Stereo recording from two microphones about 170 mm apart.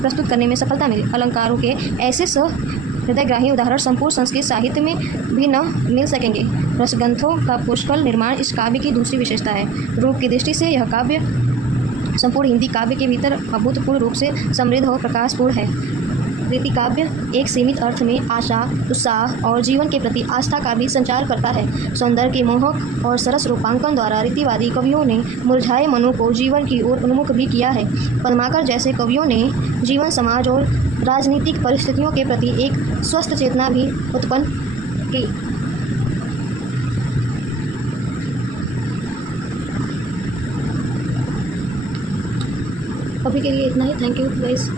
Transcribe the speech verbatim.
प्रस्तुत करने में सफलता मिली। अलंकारों के ऐसे स हृदयग्राही उदाहरण संपूर्ण संस्कृत साहित्य में भी न मिल सकेंगे। रसग्रंथों का पुष्कल निर्माण इस काव्य की दूसरी विशेषता है। रूप की दृष्टि से यह काव्य संपूर्ण हिंदी काव्य के भीतर अभूतपूर्व रूप से समृद्ध और प्रकाशपूर्ण है। रीति काव्य एक सीमित अर्थ में आशा, उत्साह और जीवन के प्रति आस्था का भी संचार करता है। सौंदर्य के मोहक और सरस रूपांकन द्वारा रीतिवादी कवियों ने मुरझाए मनों को जीवन की ओर उन्मुख भी किया है। पद्माकर जैसे कवियों ने जीवन, समाज और राजनीतिक परिस्थितियों के प्रति एक स्वस्थ चेतना भी उत्पन्न की। अभी के लिए इतना ही। Thank you guys.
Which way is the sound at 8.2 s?
50° right (ahead or behind).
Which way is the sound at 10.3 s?
50° right (ahead or behind).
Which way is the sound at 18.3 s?
40° right (ahead or behind).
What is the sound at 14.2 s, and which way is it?
Speech, 50° right (ahead or behind).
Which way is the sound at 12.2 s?
50° right (ahead or behind).